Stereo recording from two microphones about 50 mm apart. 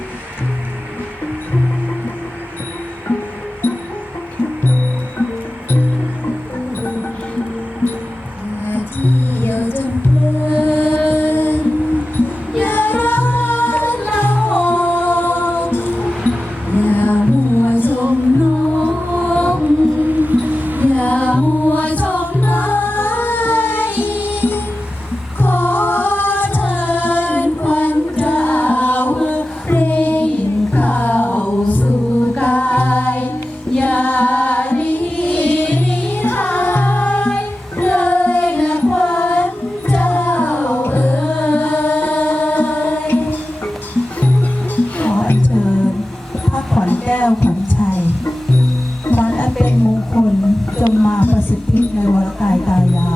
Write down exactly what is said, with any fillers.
แก้วขวัญชัยวันอันเป็นมงคลจงมาประสิทธิในวรกายตายาย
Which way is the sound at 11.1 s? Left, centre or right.
Left.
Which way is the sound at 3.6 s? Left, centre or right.
Left.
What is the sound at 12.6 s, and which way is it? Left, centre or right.
Music, left.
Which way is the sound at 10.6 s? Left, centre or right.
Left.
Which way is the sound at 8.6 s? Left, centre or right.
Left.